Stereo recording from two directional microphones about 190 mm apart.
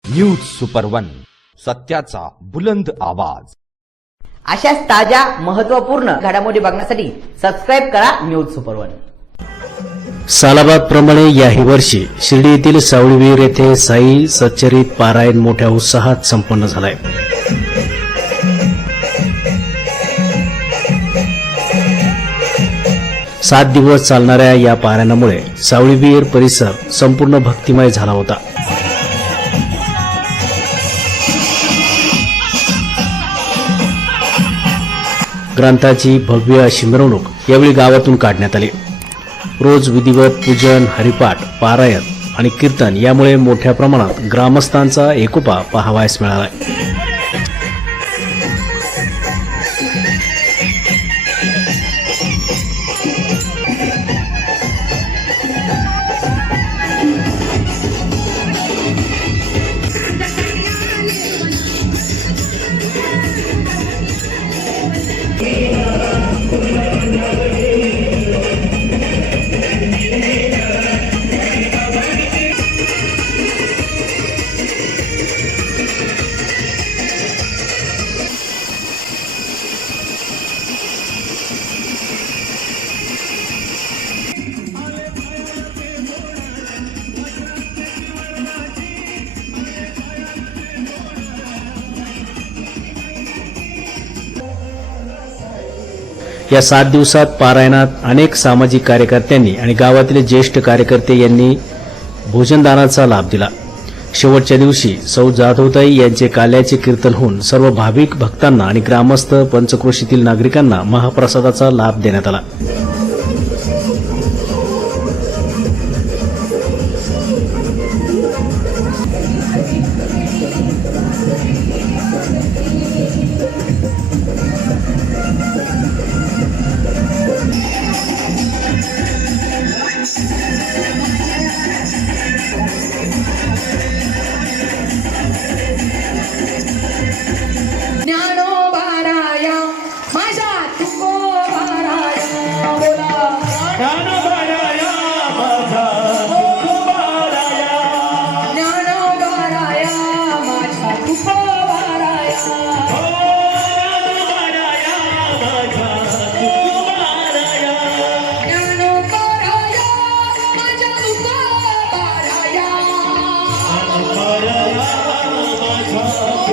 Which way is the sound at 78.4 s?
50° left (ahead or behind).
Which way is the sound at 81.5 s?
45° left (ahead or behind).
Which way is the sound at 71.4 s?
60° left (ahead or behind).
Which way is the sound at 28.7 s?
55° left (ahead or behind).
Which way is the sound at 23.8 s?
Centre (ahead or behind).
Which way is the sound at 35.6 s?
Centre (ahead or behind).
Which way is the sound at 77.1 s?
70° left (ahead or behind).